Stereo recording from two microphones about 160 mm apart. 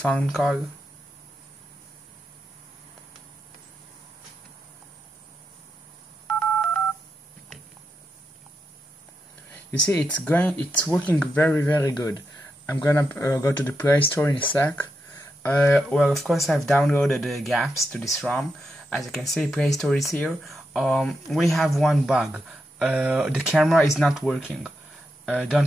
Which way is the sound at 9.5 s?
15° left (ahead or behind).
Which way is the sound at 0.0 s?
5° left (ahead or behind).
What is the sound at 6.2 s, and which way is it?
Telephone dialing, 5° left (ahead or behind).